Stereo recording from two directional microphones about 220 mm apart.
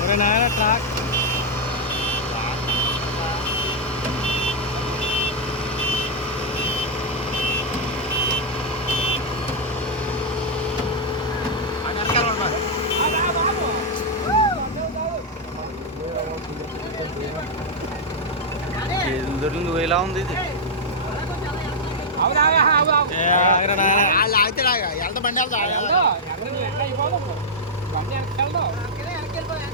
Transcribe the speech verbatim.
Mana truk? దొరికింది ఎలా ఉంది ఇది వెళ్తా బండి వెళ్తా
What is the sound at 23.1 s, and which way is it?
Speech, 35° left (ahead or behind).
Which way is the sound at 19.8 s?
Centre (ahead or behind).